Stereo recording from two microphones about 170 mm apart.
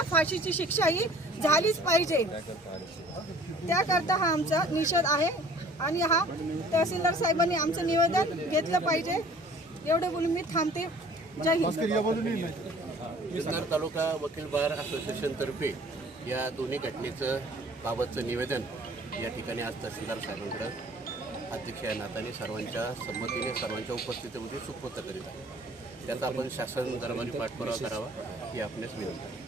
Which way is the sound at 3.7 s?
20° left (ahead or behind).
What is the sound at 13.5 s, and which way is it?
A man's voice, 15° right (ahead or behind).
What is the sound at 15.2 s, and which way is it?
Speech, 15° right (ahead or behind).